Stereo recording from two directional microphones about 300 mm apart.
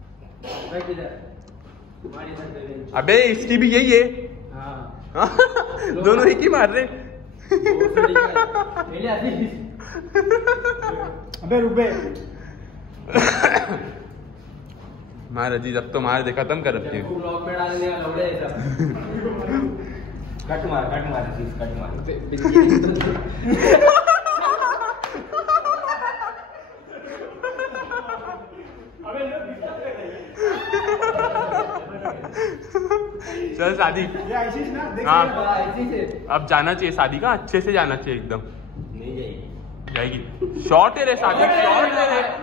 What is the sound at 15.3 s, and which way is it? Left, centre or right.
A woman's voice, centre.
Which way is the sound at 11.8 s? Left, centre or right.
Centre.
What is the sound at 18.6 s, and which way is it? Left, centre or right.
Speech, right.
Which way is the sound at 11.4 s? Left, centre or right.
Right.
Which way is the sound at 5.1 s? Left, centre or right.
Centre.